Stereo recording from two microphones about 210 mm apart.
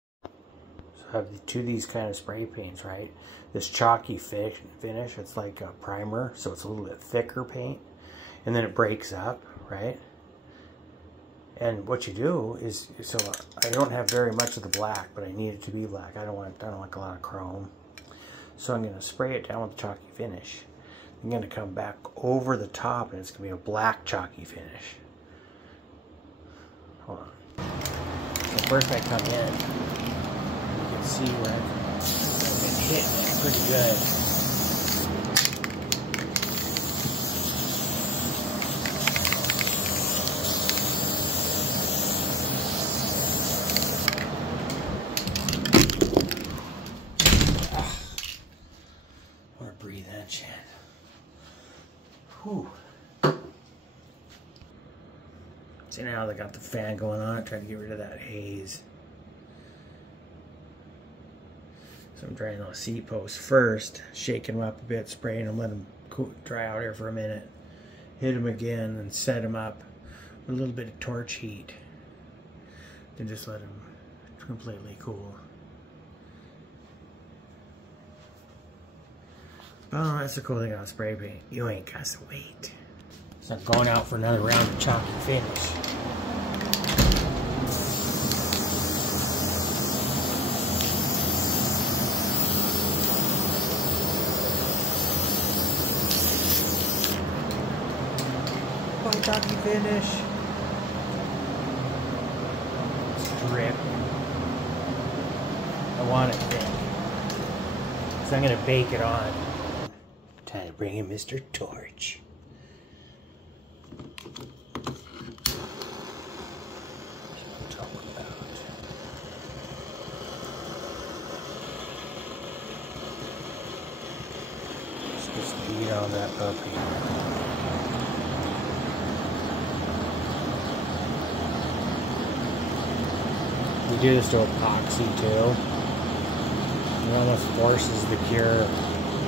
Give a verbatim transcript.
So I have two of these kind of spray paints, right? This chalky finish, it's like a primer, so it's a little bit thicker paint. And then it breaks up, right? And what you do is, so I don't have very much of the black, but I need it to be black. I don't want, I don't like a lot of chrome. So I'm going to spray it down with the chalky finish. I'm going to come back over the top, and it's going to be a black chalky finish. Hold on. So first I come in, you can see where I've been hit pretty good. Whew. See, now they got the fan going on, trying to get rid of that haze. So I'm drying those seat posts first, shaking them up a bit, spraying them, let them cool, dry out here for a minute. Hit them again and set them up with a little bit of torch heat. Then just let them completely cool. Oh, that's the cool thing about spray paint. You ain't got to wait. So I'm going out for another round of chalky finish. Bye, chalky finish. Drip. I want it thick. So I'm going to bake it on. Time to bring in Mister Torch. That's what I'm talking about. Just get some heat on that puppy. We do this to epoxy too. It almost forces the cure.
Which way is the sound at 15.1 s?
15° left (ahead or behind).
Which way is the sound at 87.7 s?
20° left (ahead or behind).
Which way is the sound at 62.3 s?
Centre (ahead or behind).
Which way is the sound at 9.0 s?
15° left (ahead or behind).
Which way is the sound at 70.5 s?
5° left (ahead or behind).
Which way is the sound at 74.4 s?
5° left (ahead or behind).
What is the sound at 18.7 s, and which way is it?
Speech, 10° left (ahead or behind).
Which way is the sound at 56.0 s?
10° left (ahead or behind).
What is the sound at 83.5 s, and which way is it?
Speech, 30° left (ahead or behind).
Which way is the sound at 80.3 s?
10° left (ahead or behind).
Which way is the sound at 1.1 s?
15° left (ahead or behind).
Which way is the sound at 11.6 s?
15° left (ahead or behind).